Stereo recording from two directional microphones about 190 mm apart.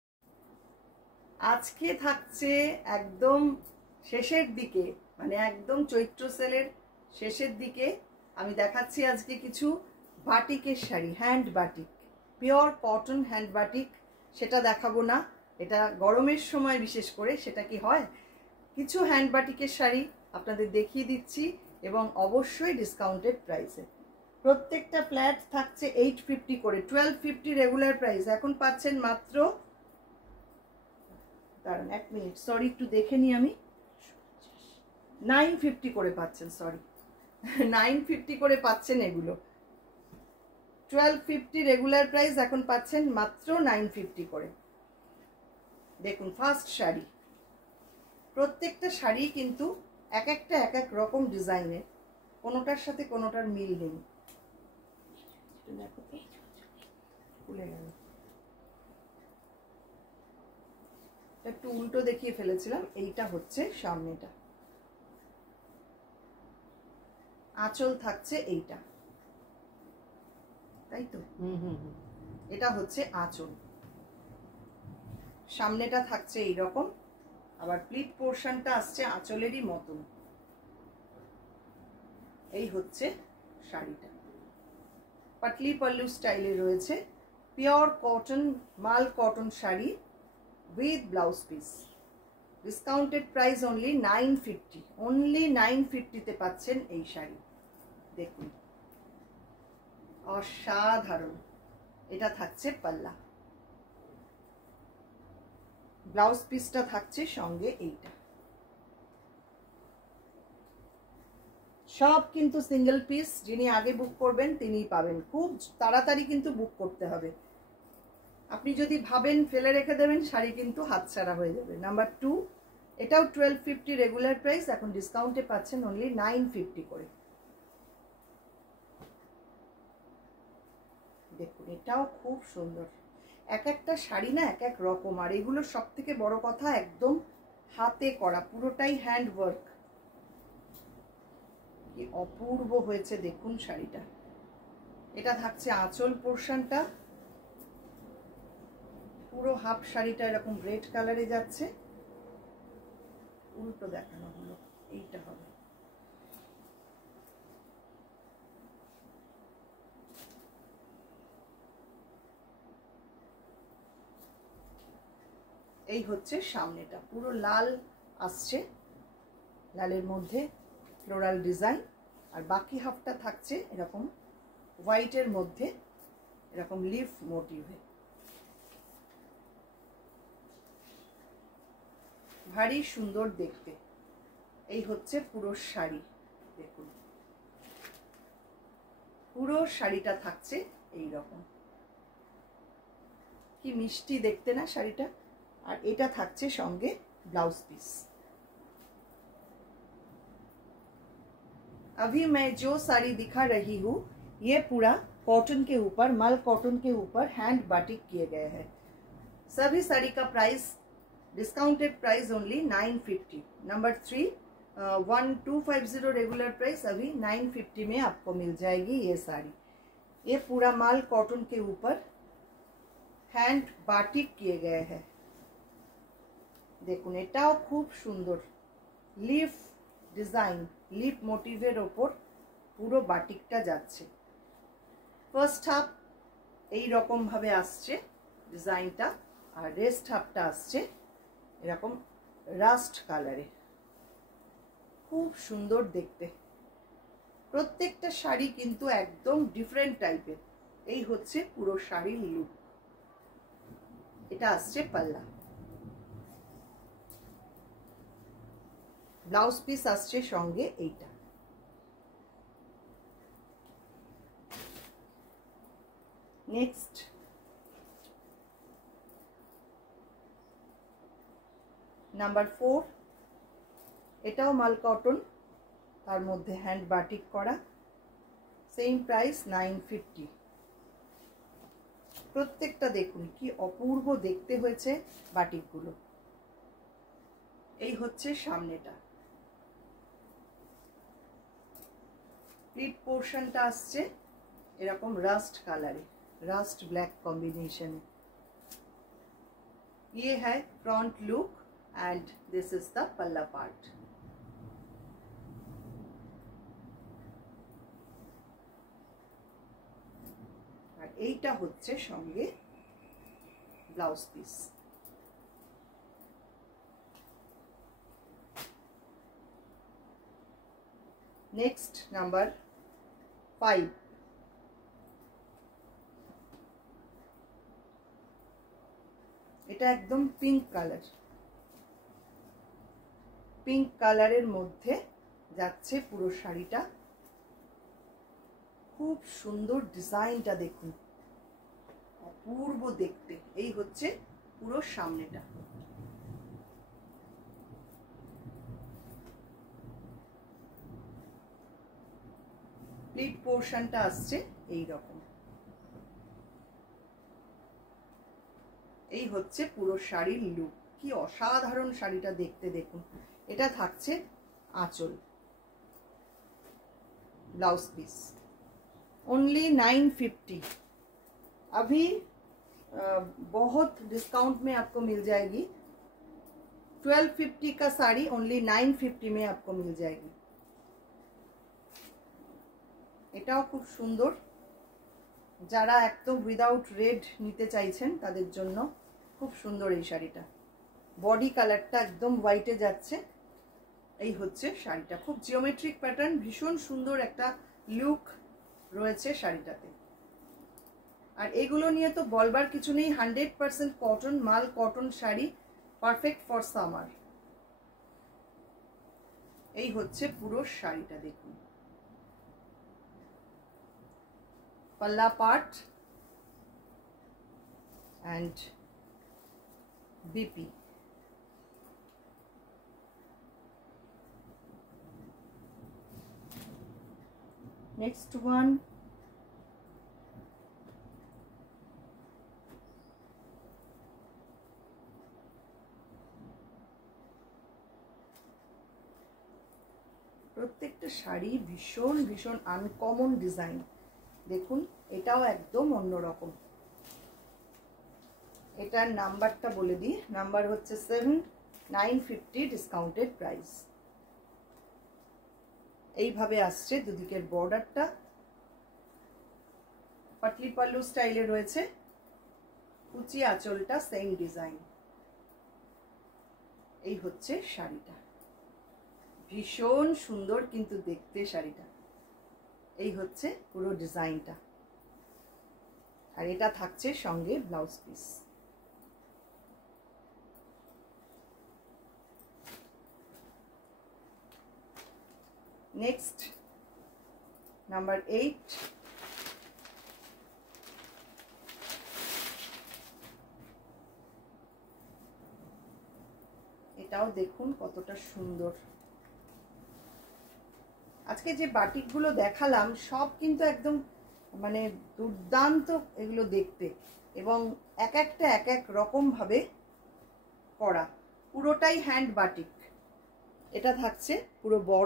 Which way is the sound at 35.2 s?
20° left (ahead or behind).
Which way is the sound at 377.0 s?
20° left (ahead or behind).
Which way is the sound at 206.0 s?
25° left (ahead or behind).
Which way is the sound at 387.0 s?
20° left (ahead or behind).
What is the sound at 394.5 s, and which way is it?
Speech, 15° left (ahead or behind).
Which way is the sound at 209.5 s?
15° left (ahead or behind).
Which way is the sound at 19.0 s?
20° left (ahead or behind).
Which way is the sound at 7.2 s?
15° left (ahead or behind).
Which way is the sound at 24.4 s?
20° left (ahead or behind).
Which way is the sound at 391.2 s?
25° left (ahead or behind).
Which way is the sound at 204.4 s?
40° left (ahead or behind).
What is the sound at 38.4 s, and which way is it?
A woman's voice, 25° left (ahead or behind).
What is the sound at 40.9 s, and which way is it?
A woman's voice, 25° left (ahead or behind).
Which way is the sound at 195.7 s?
20° left (ahead or behind).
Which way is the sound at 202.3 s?
20° left (ahead or behind).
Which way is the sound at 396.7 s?
15° left (ahead or behind).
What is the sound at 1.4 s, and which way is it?
A woman's voice, 20° left (ahead or behind).